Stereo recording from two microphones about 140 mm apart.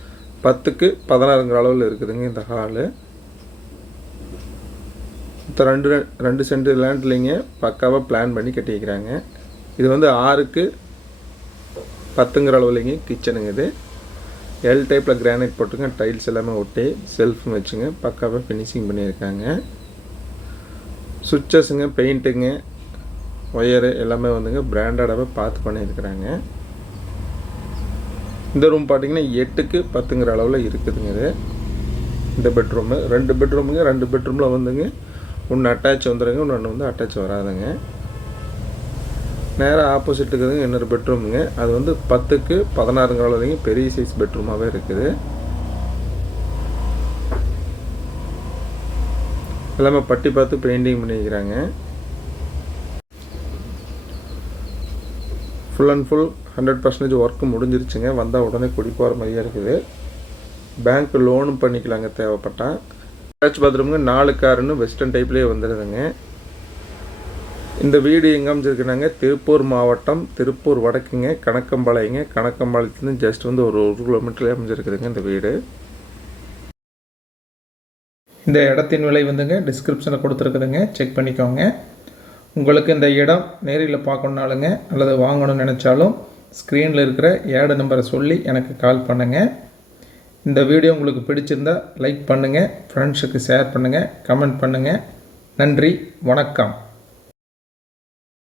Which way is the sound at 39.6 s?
15° right (ahead or behind).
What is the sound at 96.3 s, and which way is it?
Speech, 30° right (ahead or behind).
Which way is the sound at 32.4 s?
20° right (ahead or behind).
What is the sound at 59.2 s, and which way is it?
Speech, 15° right (ahead or behind).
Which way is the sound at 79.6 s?
25° right (ahead or behind).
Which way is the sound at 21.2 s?
10° right (ahead or behind).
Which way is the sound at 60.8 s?
15° right (ahead or behind).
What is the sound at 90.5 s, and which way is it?
Speech, 30° right (ahead or behind).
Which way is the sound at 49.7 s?
10° right (ahead or behind).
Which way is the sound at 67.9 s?
15° right (ahead or behind).